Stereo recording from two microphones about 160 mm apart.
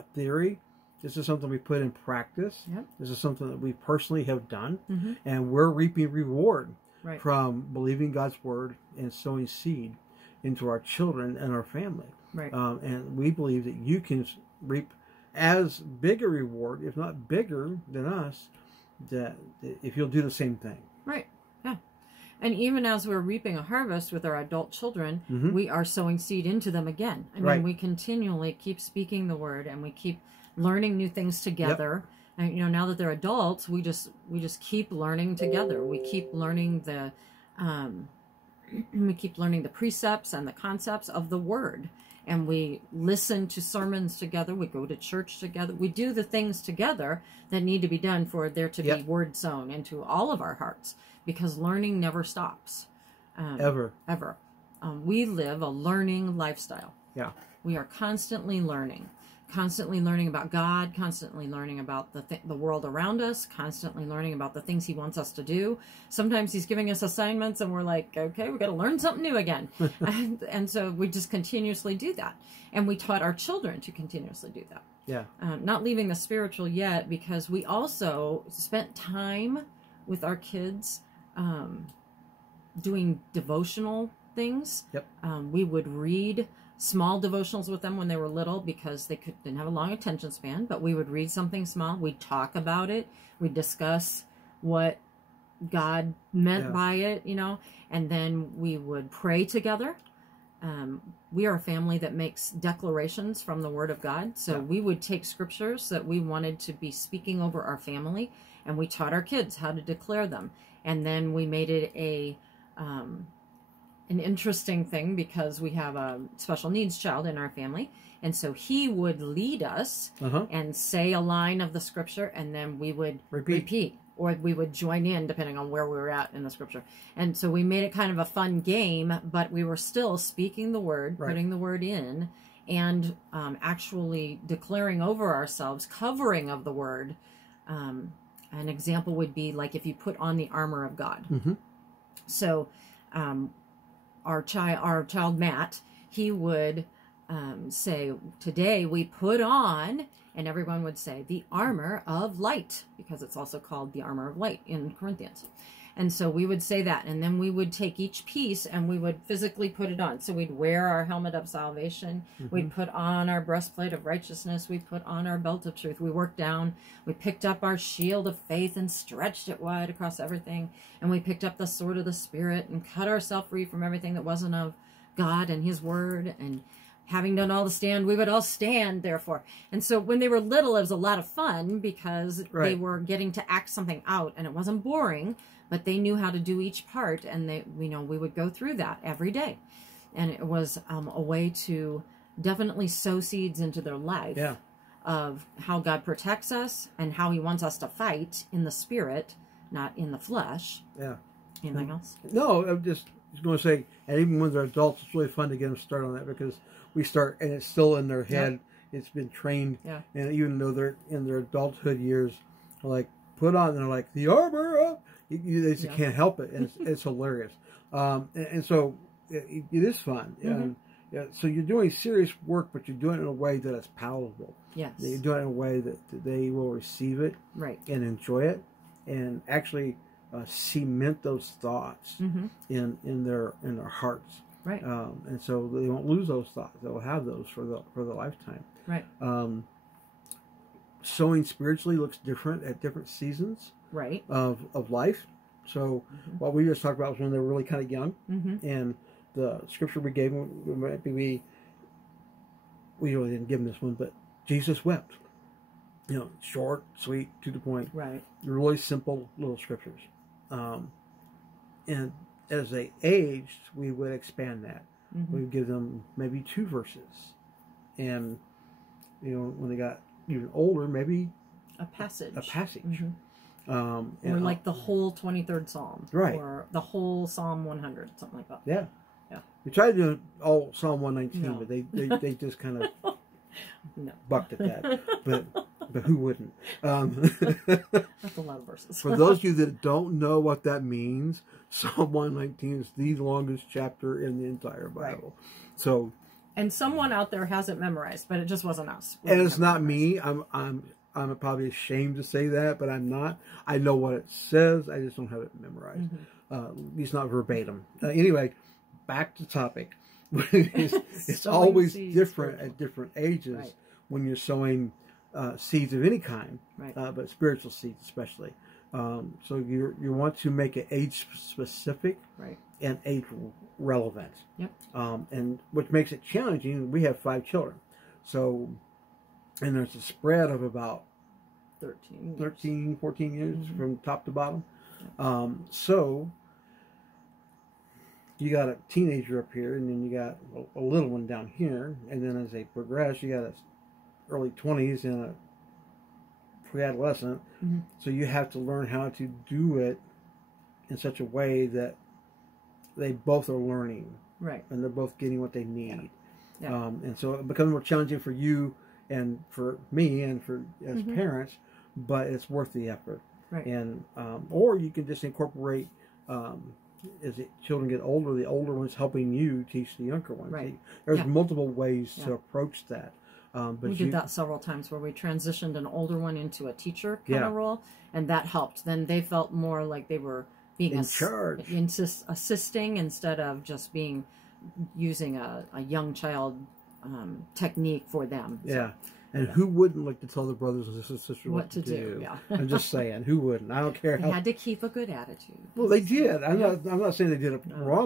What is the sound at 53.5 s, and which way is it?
Speech, 20° left (ahead or behind).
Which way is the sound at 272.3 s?
10° left (ahead or behind).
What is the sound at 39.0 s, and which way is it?
Speech, 20° right (ahead or behind).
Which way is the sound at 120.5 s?
20° right (ahead or behind).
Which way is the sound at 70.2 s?
20° right (ahead or behind).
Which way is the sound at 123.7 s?
20° right (ahead or behind).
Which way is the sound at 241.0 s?
15° left (ahead or behind).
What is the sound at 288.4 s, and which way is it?
Speech, 15° right (ahead or behind).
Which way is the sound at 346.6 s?
15° left (ahead or behind).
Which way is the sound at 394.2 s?
20° right (ahead or behind).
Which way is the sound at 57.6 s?
20° right (ahead or behind).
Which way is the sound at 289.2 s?
20° left (ahead or behind).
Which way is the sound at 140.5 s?
20° right (ahead or behind).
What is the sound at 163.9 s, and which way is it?
Speech, 15° right (ahead or behind).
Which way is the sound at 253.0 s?
15° left (ahead or behind).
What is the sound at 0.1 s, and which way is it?
Speech, 20° left (ahead or behind).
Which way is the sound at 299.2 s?
20° left (ahead or behind).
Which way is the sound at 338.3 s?
15° left (ahead or behind).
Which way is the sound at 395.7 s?
15° left (ahead or behind).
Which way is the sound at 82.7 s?
20° right (ahead or behind).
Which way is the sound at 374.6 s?
20° right (ahead or behind).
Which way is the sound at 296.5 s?
15° right (ahead or behind).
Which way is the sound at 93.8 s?
15° right (ahead or behind).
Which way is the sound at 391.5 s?
20° right (ahead or behind).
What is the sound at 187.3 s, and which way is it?
Speech, 20° right (ahead or behind).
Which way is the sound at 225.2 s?
15° left (ahead or behind).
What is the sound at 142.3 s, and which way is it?
Speech, 20° right (ahead or behind).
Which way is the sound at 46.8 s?
20° right (ahead or behind).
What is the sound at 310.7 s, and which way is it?
Speech, 15° right (ahead or behind).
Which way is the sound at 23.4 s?
20° right (ahead or behind).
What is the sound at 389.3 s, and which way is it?
Speech, 20° left (ahead or behind).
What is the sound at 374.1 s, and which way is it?
Speech, 20° right (ahead or behind).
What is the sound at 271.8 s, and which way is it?
Speech, 15° right (ahead or behind).